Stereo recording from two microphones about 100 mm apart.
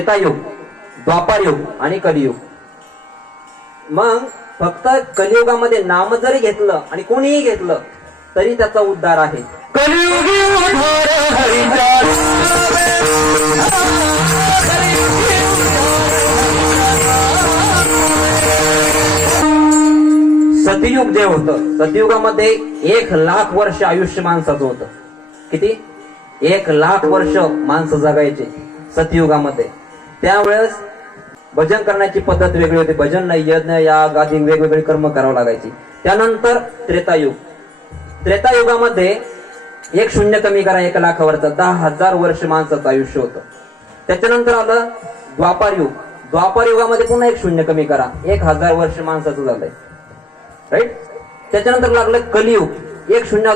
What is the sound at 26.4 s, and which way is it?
A man's voice, 20° right (ahead or behind).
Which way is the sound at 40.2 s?
15° right (ahead or behind).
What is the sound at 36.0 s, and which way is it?
Speech, 15° right (ahead or behind).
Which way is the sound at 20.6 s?
25° right (ahead or behind).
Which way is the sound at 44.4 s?
25° right (ahead or behind).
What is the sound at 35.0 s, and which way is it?
A man's voice, 30° right (ahead or behind).